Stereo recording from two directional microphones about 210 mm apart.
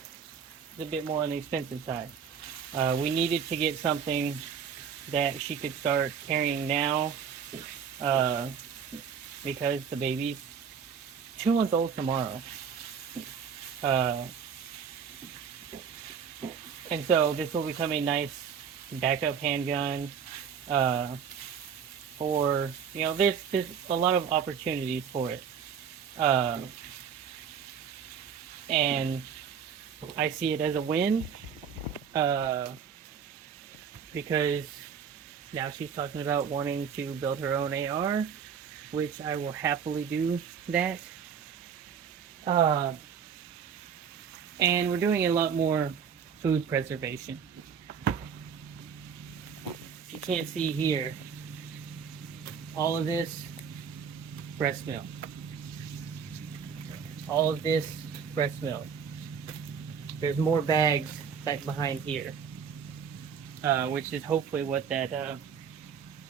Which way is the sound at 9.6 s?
35° right (ahead or behind).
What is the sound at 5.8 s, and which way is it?
Speech, 35° right (ahead or behind).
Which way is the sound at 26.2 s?
35° right (ahead or behind).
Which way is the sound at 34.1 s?
15° right (ahead or behind).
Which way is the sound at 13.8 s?
35° right (ahead or behind).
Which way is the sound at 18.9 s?
35° right (ahead or behind).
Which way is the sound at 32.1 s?
15° right (ahead or behind).